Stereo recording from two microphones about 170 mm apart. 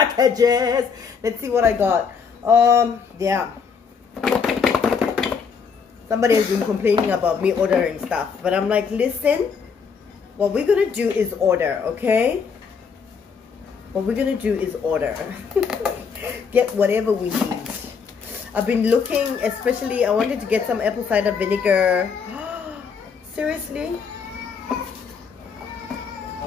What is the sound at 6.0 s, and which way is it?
A woman's voice, 15° right (ahead or behind).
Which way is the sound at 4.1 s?
Centre (ahead or behind).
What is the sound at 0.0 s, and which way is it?
Speech, 20° right (ahead or behind).